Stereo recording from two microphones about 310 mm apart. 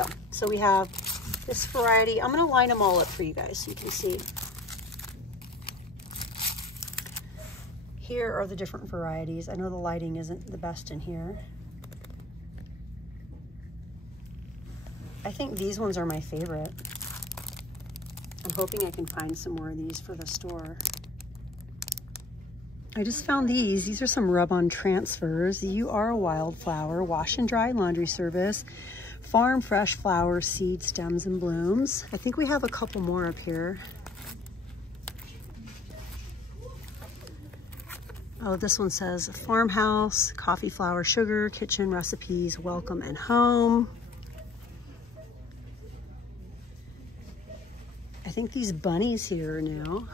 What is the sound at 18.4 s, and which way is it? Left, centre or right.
A woman's voice, centre.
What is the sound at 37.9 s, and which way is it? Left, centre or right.
Speech, centre.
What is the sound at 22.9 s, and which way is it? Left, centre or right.
A woman's voice, centre.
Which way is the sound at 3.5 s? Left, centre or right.
Centre.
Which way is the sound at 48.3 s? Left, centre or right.
Centre.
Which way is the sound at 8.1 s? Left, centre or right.
Centre.